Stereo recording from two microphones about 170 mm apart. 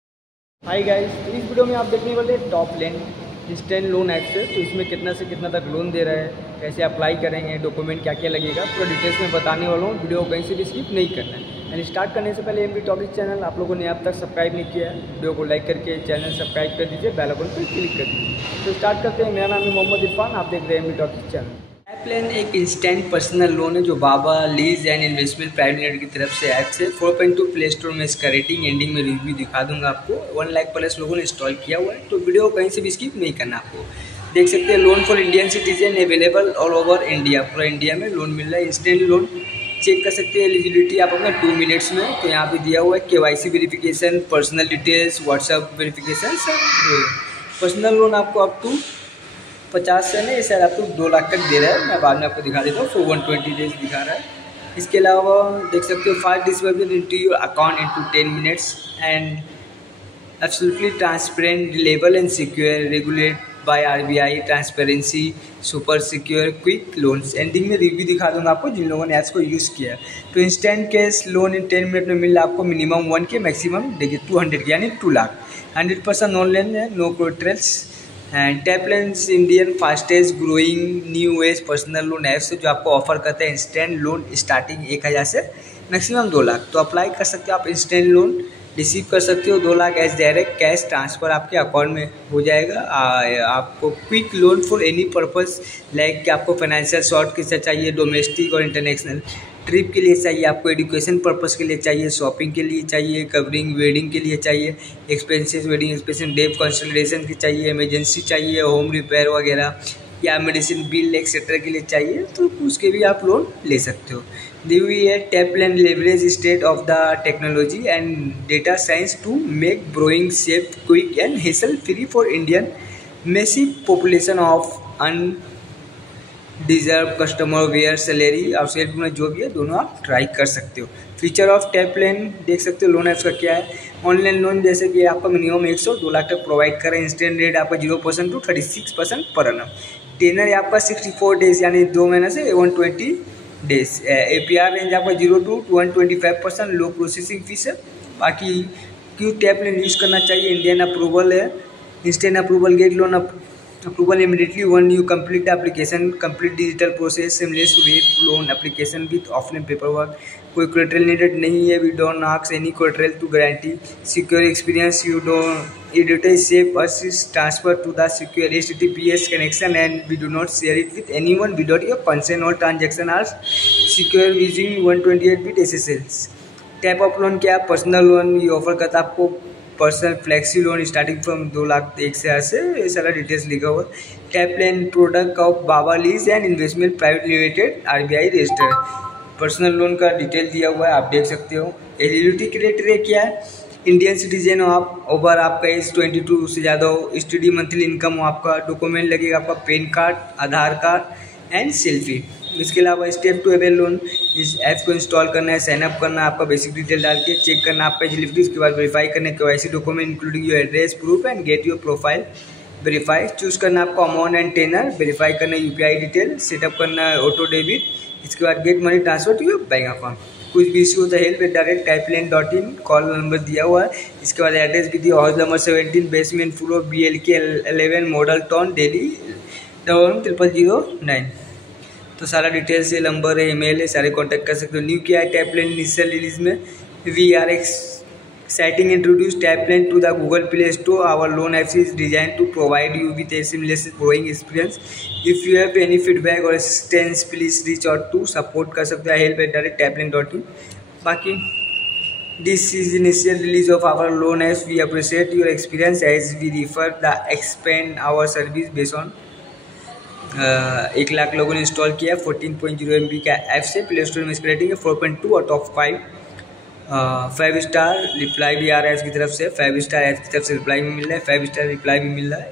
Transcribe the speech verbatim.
Hi guys, तो इस video में आप देखने वाले टॉप लेन इंस्टेंट लोन ऐप से। तो इसमें कितना से कितना तक लोन दे रहा है, कैसे अप्लाई करेंगे, डॉक्यूमेंट क्या क्या लगेगा, पूरा डिटेल्स में बताने वाला हूँ। वीडियो को कहीं से भी स्किप नहीं करना है। एंड स्टार्ट करने से पहले एम बी टॉकिंग चैनल आप लोगों ने अब तक सब्सक्राइब नहीं किया है, वीडियो को लाइक करके चैनल सब्सक्राइब कर दीजिए, बेल आइकन पर क्लिक कर दीजिए। तो स्टार्ट करते हैं। मेरा नाम है मोहम्मद इरफान, आप देख रहे हैं M be talking channel. Top लेन एक इंस्टेंट पर्सनल लोन है जो बाबा lease and investment private limited की तरफ से ऐप से four point two play store में इसका रेटिंग एंडिंग में रिव्यू दिखा दूंगा आपको। वन लाख प्लस लोगों ने इंस्टॉल किया हुआ है, तो वीडियो कहीं से भी स्किप नहीं करना। आपको देख सकते हैं loan for Indian citizen available all over India, पूरा इंडिया में लोन मिल रहा है। इंस्टेंट लोन चेक कर सकते हैं एलिजिबिलिटी आप अपना टू मिनट्स में। तो यहाँ पे दिया हुआ है के Y C verification, personal details, WhatsApp verification, सब। पर्सनल लोन आपको अप टू पचास से नहीं शायद आपको दो लाख तक दे रहा है। मैं बाद में आपको दिखा देता हूँ। फॉर वन ट्वेंटी डेज दिखा रहा है। इसके अलावा देख सकते हो fast disbursement into your account into ten minutes and absolutely transparent, reliable and secure, regulate bye R B I, transparency, super secure, quick loans. Ending में रिव्यू दिखा दूंगा आपको जिन लोगों ने ऐप्स को यूज़ किया। तो instant cash loan in ten minute में मिल रहा है आपको। मिनिमम वन के, मैक्सिमम देखिए टू हंड्रेड के, यानी to lakh. Hundred percent on लेन है, no कोलेटरल्स। And top lane Indian fastest growing new age personal loan app से जो आपको ऑफर करते हैं इंस्टेंट लोन स्टार्टिंग एक हज़ार से मैक्सिमम दो लाख। तो अप्लाई कर सकते हो आप इंस्टेंट लोन, रिसीव कर सकते हो दो lakh as direct cash transfer आपके अकाउंट में हो जाएगा। आ, आपको quick loan for any purpose like कि आपको फाइनेंशियल शॉर्ट किससे चाहिए, डोमेस्टिक और इंटरनेशनल ट्रिप के लिए चाहिए, आपको एजुकेशन पर्पस के लिए चाहिए, शॉपिंग के लिए चाहिए, कवरिंग वेडिंग के लिए चाहिए, expenses wedding expenses, date consultation की चाहिए, इमरजेंसी चाहिए, होम रिपेयर वगैरह या मेडिसिन बिल एक्सेट्रा के लिए चाहिए, तो उसके भी आप लोन ले सकते हो। दी हुई है top lane leverage state of the technology and data science to make ब्रोइंग safe, quick and hassle free for Indian massive population of an deserve customer where salary और सेल्फ में जो भी है दोनों आप ट्राई कर सकते हो। फीचर ऑफ टॉप लेन देख सकते हो लोन ऐप्स का क्या है। ऑनलाइन लोन जैसे कि आपका मिनिमम एक सौ दो लाख तक प्रोवाइड करें। इंस्टेंट रेट आपका zero percent to thirty six percent per annum. Tenor आपका सिक्सटी फोर डेज यानी दो महीने से one twenty days. A P R range आपका zero to to one twenty five percent, low processing fees है। बाकी क्यों टॉप लेन यूज़ करना चाहिए, इंडियन अप्रूवल है, instant approval, gate loan approval immediately one you complete the application, complete digital process, seamless web loan application with offline paper work. कोई collateral needed नहीं है, we don't ask any collateral to guarantee secure experience, you don't ये data is safe assist transfer to the secure H T T P S connection and we do not share it with any one without your consent और transaction are secure using one twenty eight bit S S else. Type of loan क्या है, personal loan ये offer करता है आपको। Personal flexi loan starting from दो लाख एक से से ये सारा डिटेल्स लिखा हुआ। Top lane product of Baba lease and investment private limited, R B I registered. Personal loan का डिटेल दिया हुआ है, आप देख सकते हो। एलिजिबिलिटी क्राइटेरिया क्या है, इंडियन सिटीजन हो आप, ओवर आपका एज ट्वेंटी टू से ज़्यादा हो, स्टडी मंथली इनकम हो आपका, डॉक्यूमेंट लगेगा आपका pan card, Aadhaar card and selfie. इसके अलावा स्टेप टू अवेल लोन, इस ऐप को इंस्टॉल करना है, साइन अप करना है, आपका बेसिक डिटेल डाल के चेक करना आपका एलिजिबिलिटी, उसके बाद वेरीफाई करना है के Y C document including your address proof and get your profile verify. Choose करना आपका अमाउंट एंड टेनर, वेरीफाई करना U P I detail, setup करना है ऑटो डेबिट, इसके बाद get money transfer to your bank account. कुछ भी issue होता है help at direct top lane dot in, call number दिया हुआ है। इसके बाद एड्रेस भी दिया, house number seventeen, basement floor, B L के eleven, model town, Delhi double triple zero nine. तो सारा डिटेल्स है, नंबर है, ईमेल है, सारे कांटेक्ट कर सकते हो। न्यू क्या है टॉप लेन इनिशियल रिलीज में, we are exciting introduce top lane to the Google play store. Our loan app is design to provide you with A seamless growing experience. If you have any feedback और assistance please reach out to, support कर सकते हो help at direct top lane dot in. बाकी this is initial release of our loan app, we appreciate your experience as we refer the expand hour service based on. Uh, एक लाख लोगों ने install किया fourteen point zero M B का app से। Play store में इसका rating है four point two out of five. Five star reply भी आ रहा है इसकी तरफ से, फाइव स्टार ऐप की तरफ से रिप्लाई भी मिल रहा है, फाइव स्टार रिप्लाई भी मिल रहा है।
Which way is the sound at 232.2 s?
5° left (ahead or behind).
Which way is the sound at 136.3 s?
5° left (ahead or behind).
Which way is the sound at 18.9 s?
10° left (ahead or behind).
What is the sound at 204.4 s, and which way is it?
A man's voice, 10° left (ahead or behind).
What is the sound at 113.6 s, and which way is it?
Speech, 5° left (ahead or behind).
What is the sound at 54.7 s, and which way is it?
A man's voice, 5° left (ahead or behind).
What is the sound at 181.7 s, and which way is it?
A man's voice, 10° left (ahead or behind).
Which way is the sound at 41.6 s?
5° left (ahead or behind).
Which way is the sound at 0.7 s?
10° left (ahead or behind).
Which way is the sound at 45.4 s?
5° left (ahead or behind).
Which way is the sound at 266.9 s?
5° left (ahead or behind).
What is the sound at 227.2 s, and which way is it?
A man's voice, 10° left (ahead or behind).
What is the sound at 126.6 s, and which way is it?
Speech, 10° left (ahead or behind).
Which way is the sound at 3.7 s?
10° left (ahead or behind).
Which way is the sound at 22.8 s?
5° left (ahead or behind).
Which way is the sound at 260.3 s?
5° left (ahead or behind).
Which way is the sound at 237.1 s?
10° left (ahead or behind).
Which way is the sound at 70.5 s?
10° left (ahead or behind).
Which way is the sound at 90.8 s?
5° left (ahead or behind).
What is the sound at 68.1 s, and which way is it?
A man's voice, 15° left (ahead or behind).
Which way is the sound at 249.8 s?
10° left (ahead or behind).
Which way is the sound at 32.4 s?
5° left (ahead or behind).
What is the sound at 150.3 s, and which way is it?
A man's voice, 5° left (ahead or behind).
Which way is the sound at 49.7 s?
5° left (ahead or behind).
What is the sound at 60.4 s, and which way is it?
A man's voice, 5° left (ahead or behind).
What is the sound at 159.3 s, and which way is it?
A man's voice, 5° left (ahead or behind).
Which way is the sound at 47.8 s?
Centre (ahead or behind).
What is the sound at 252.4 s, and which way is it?
A man's voice, 10° left (ahead or behind).